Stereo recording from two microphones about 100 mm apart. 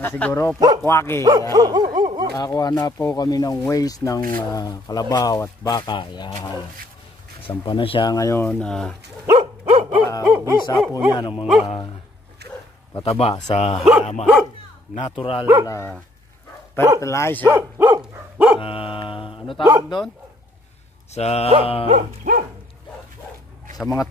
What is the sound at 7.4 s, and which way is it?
Speech, 65° left (ahead or behind).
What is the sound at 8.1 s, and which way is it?
Speech, 30° left (ahead or behind).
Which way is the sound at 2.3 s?
40° left (ahead or behind).